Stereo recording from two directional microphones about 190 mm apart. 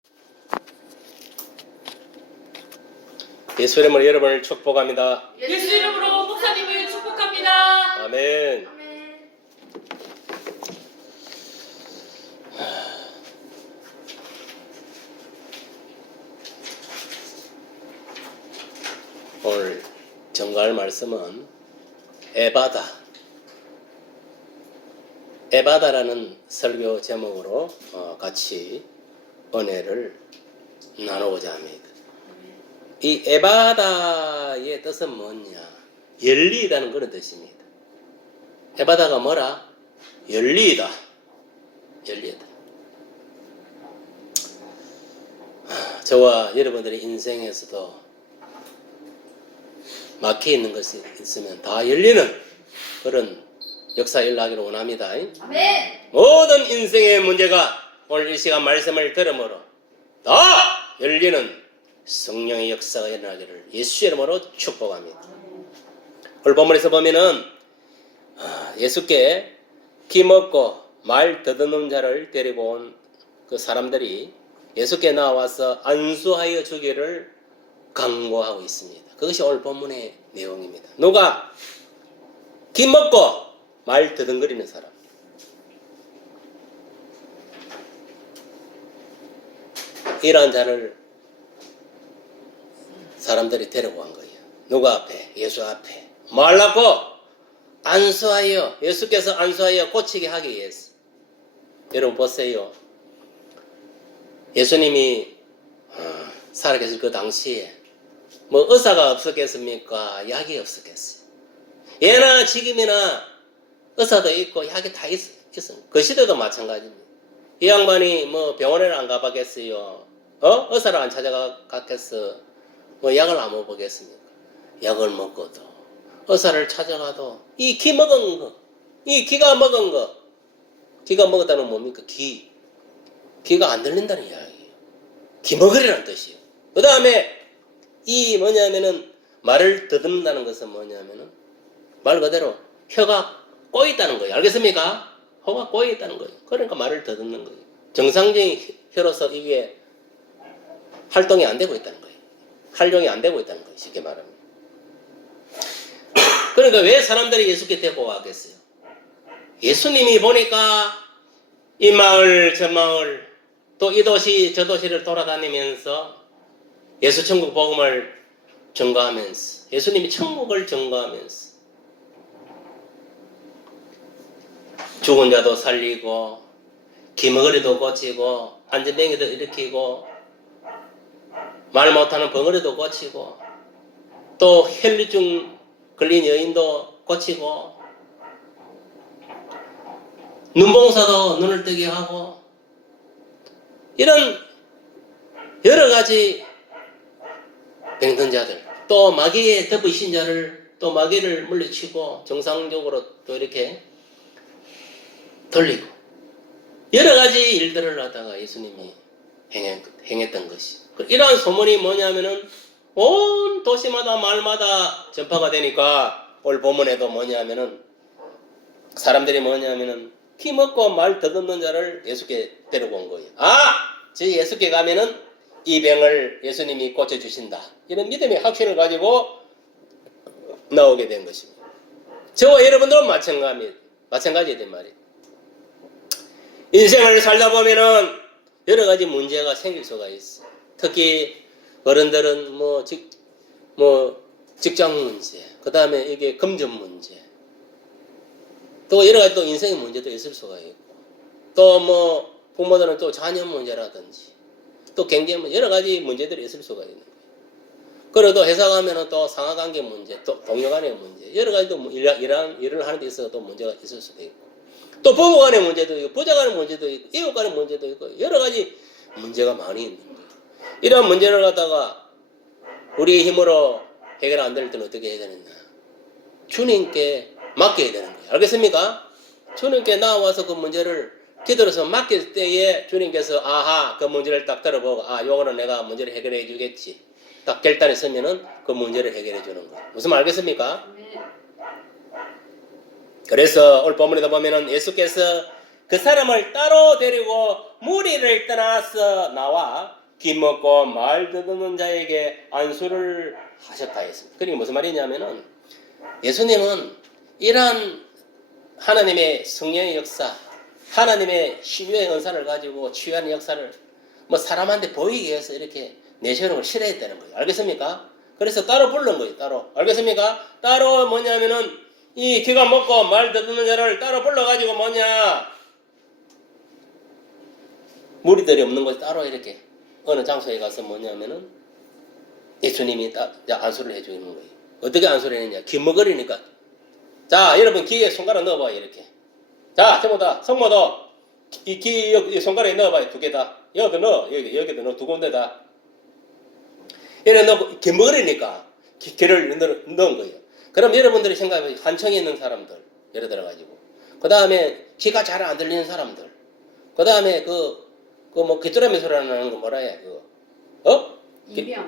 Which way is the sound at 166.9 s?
10° left (ahead or behind).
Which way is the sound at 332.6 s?
25° left (ahead or behind).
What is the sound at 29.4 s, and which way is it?
A man's voice, 15° left (ahead or behind).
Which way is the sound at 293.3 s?
20° left (ahead or behind).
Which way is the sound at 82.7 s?
20° left (ahead or behind).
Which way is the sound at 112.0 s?
15° left (ahead or behind).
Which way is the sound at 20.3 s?
15° left (ahead or behind).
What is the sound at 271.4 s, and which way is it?
A man's voice, 20° left (ahead or behind).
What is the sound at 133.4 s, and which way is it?
A woman's voice, 15° left (ahead or behind).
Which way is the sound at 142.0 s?
15° left (ahead or behind).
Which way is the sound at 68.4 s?
20° left (ahead or behind).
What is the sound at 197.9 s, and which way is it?
A man's voice, 10° left (ahead or behind).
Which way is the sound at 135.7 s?
15° left (ahead or behind).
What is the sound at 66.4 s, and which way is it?
Speech, 20° left (ahead or behind).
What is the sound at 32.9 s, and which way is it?
A man's voice, 15° left (ahead or behind).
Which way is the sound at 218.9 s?
20° left (ahead or behind).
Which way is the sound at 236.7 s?
20° left (ahead or behind).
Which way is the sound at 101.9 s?
20° left (ahead or behind).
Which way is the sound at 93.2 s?
15° left (ahead or behind).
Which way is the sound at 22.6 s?
15° left (ahead or behind).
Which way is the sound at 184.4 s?
10° left (ahead or behind).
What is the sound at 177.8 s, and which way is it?
Speech, 10° left (ahead or behind).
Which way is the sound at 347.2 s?
25° left (ahead or behind).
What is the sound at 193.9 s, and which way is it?
A man's voice, 15° left (ahead or behind).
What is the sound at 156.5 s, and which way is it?
A man's voice, 10° left (ahead or behind).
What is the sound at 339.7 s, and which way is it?
Speech, 25° left (ahead or behind).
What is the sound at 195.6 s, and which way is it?
Speech, 10° left (ahead or behind).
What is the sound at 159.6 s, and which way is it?
Speech, 10° left (ahead or behind).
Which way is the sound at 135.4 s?
15° left (ahead or behind).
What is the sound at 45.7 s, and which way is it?
Speech, 15° left (ahead or behind).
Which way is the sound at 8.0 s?
15° left (ahead or behind).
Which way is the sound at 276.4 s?
15° left (ahead or behind).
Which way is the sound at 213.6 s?
10° left (ahead or behind).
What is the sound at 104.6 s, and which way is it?
Speech, 10° left (ahead or behind).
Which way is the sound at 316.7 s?
20° left (ahead or behind).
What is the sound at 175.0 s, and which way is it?
Speech, 10° left (ahead or behind).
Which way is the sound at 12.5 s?
15° left (ahead or behind).